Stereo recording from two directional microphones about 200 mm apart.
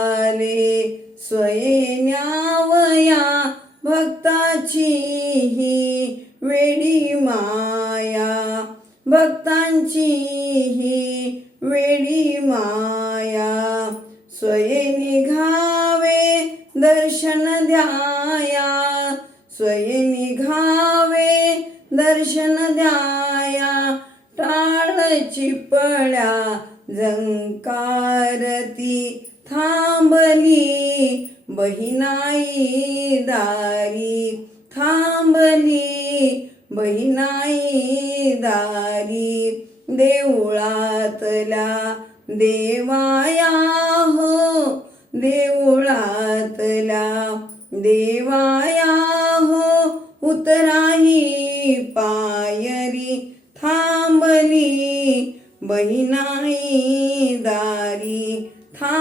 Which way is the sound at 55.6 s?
5° right (ahead or behind).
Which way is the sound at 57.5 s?
5° right (ahead or behind).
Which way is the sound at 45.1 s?
10° right (ahead or behind).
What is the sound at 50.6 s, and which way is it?
Female singing, 5° right (ahead or behind).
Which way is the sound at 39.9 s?
10° right (ahead or behind).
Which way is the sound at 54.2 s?
5° right (ahead or behind).